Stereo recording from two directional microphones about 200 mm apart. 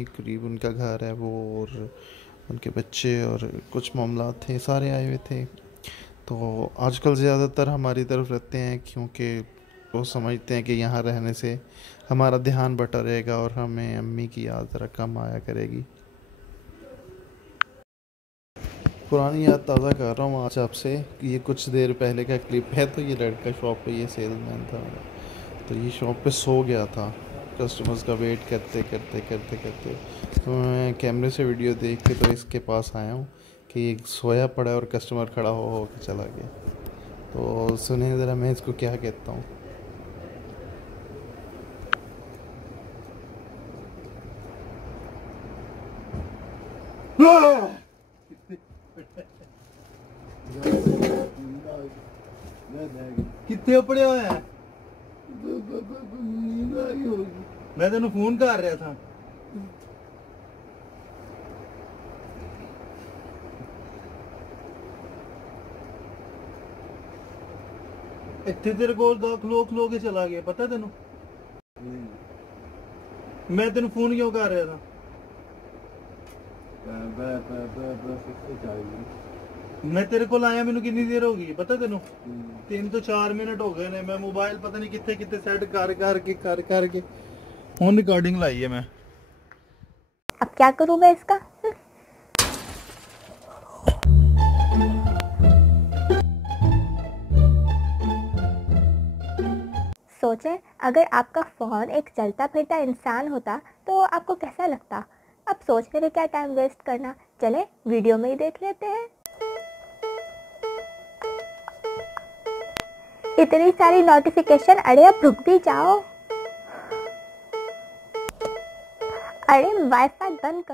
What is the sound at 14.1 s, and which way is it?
Speech, 65° left (ahead or behind).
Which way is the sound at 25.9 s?
30° left (ahead or behind).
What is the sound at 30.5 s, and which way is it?
Speech, 30° left (ahead or behind).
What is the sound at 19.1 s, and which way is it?
Speech, 20° left (ahead or behind).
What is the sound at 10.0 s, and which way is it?
Speech, 35° left (ahead or behind).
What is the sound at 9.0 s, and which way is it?
Speech, 50° left (ahead or behind).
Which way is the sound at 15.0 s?
50° left (ahead or behind).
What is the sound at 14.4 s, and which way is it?
Speech, 40° left (ahead or behind).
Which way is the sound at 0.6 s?
35° left (ahead or behind).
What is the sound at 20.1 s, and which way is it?
Speech, 25° left (ahead or behind).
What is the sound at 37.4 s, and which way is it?
Speech, 25° left (ahead or behind).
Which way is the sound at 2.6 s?
35° left (ahead or behind).